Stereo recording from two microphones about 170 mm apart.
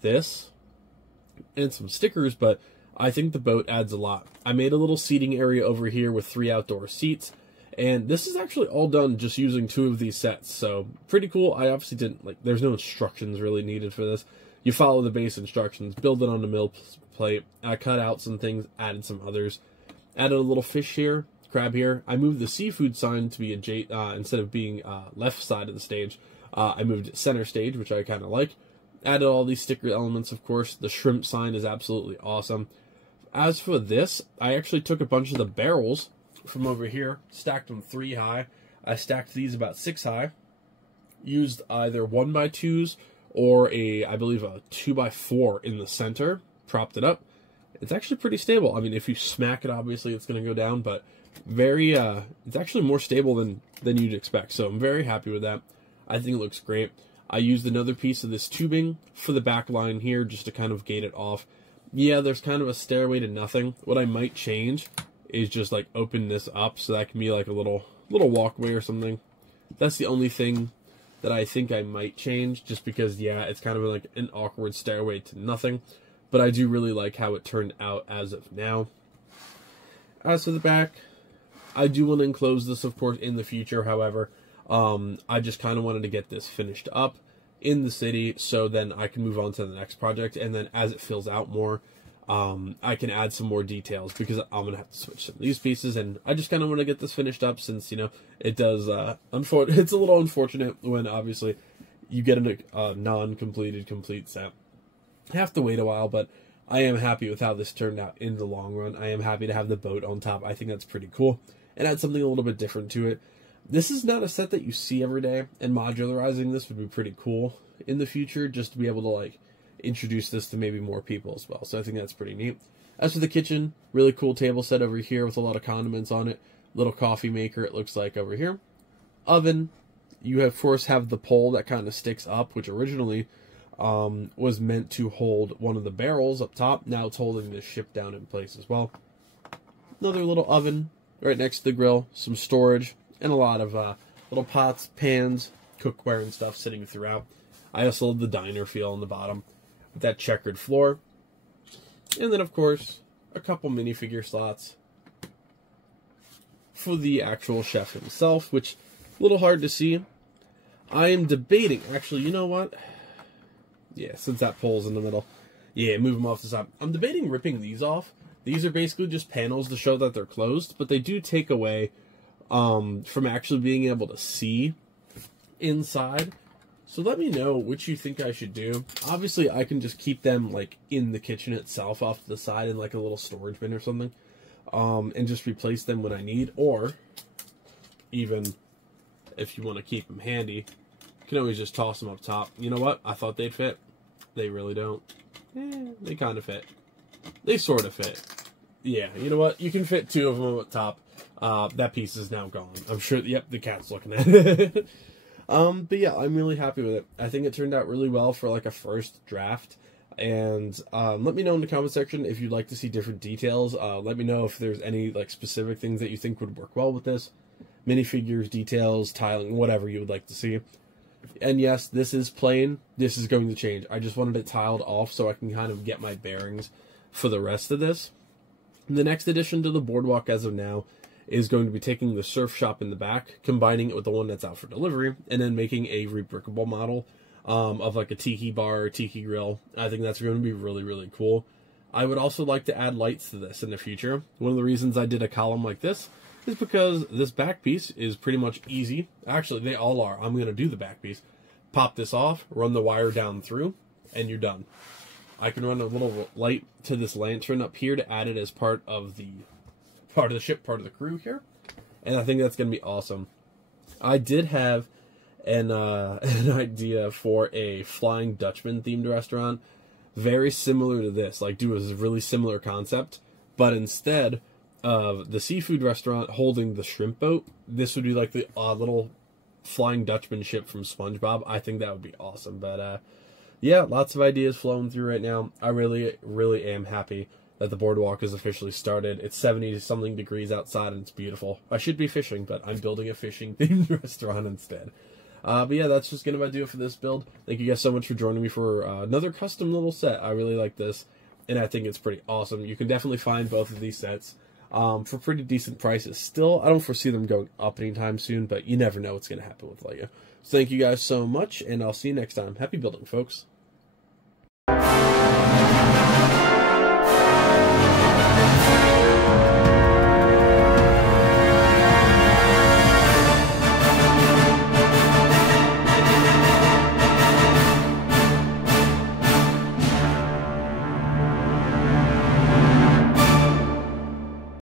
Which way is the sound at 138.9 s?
10° right (ahead or behind).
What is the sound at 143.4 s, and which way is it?
Speech, 60° right (ahead or behind).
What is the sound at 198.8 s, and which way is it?
Speech, 40° right (ahead or behind).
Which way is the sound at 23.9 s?
45° right (ahead or behind).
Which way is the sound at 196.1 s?
40° right (ahead or behind).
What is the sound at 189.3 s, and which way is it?
Speech, 40° right (ahead or behind).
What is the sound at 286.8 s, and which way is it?
Speech, 55° right (ahead or behind).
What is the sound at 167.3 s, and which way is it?
Speech, 50° right (ahead or behind).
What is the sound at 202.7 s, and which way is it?
Speech, 60° right (ahead or behind).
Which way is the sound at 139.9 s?
60° right (ahead or behind).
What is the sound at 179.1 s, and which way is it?
Speech, 60° right (ahead or behind).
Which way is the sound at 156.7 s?
55° right (ahead or behind).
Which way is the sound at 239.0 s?
45° right (ahead or behind).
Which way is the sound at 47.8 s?
55° right (ahead or behind).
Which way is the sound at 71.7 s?
45° right (ahead or behind).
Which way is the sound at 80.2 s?
55° right (ahead or behind).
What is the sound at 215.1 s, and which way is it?
Speech, 55° right (ahead or behind).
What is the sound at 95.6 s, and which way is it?
A man's voice, 50° right (ahead or behind).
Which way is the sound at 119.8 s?
60° right (ahead or behind).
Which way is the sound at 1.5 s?
55° right (ahead or behind).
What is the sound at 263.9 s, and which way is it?
Speech, 50° right (ahead or behind).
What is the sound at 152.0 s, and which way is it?
Speech, 35° right (ahead or behind).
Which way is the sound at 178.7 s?
35° right (ahead or behind).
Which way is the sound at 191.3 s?
40° right (ahead or behind).